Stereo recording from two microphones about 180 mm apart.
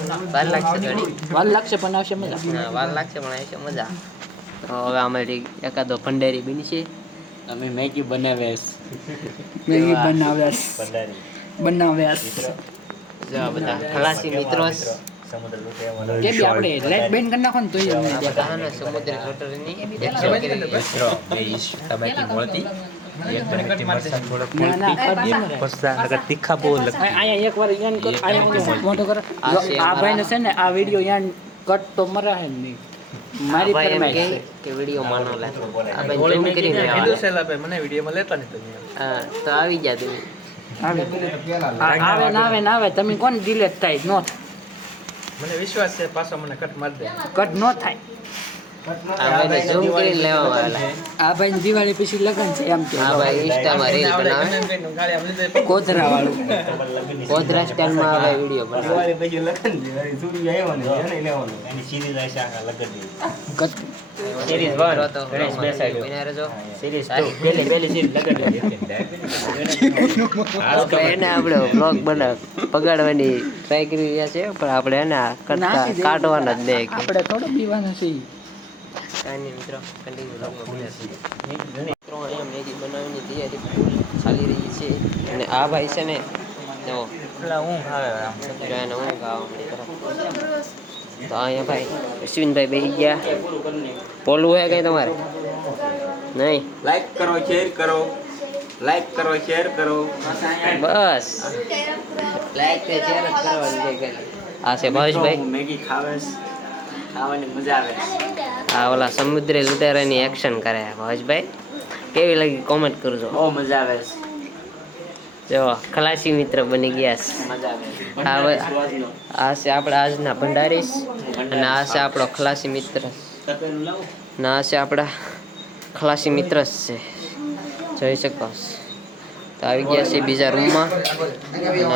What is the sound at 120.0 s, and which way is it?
Speech, 5° left (ahead or behind).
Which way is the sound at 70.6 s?
45° left (ahead or behind).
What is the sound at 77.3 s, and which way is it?
Speech, 25° left (ahead or behind).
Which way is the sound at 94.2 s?
15° left (ahead or behind).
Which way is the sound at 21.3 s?
20° left (ahead or behind).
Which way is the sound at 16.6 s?
50° left (ahead or behind).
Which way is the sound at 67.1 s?
Centre (ahead or behind).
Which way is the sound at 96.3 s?
20° left (ahead or behind).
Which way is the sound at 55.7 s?
25° left (ahead or behind).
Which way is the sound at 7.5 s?
30° left (ahead or behind).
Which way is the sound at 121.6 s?
Centre (ahead or behind).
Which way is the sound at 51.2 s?
30° left (ahead or behind).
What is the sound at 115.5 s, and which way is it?
Speech, 5° left (ahead or behind).